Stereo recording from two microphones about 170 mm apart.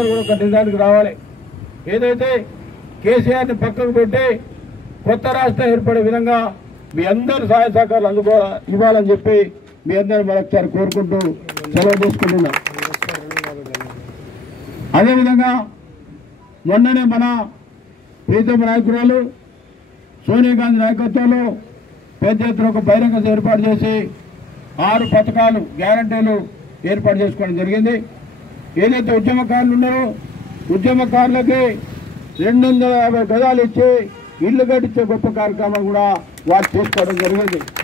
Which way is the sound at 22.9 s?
50° left (ahead or behind).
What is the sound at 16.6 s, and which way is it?
Speech, 50° left (ahead or behind).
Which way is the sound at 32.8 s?
50° left (ahead or behind).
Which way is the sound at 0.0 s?
5° left (ahead or behind).